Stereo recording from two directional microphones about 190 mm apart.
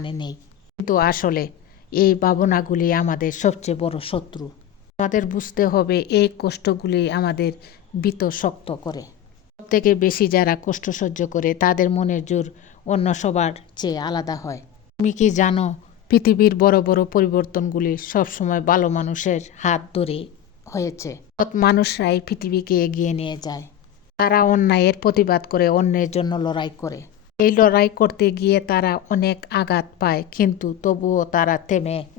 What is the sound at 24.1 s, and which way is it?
Speech, 50° left (ahead or behind).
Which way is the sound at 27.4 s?
45° left (ahead or behind).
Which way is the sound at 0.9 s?
50° left (ahead or behind).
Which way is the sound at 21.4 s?
50° left (ahead or behind).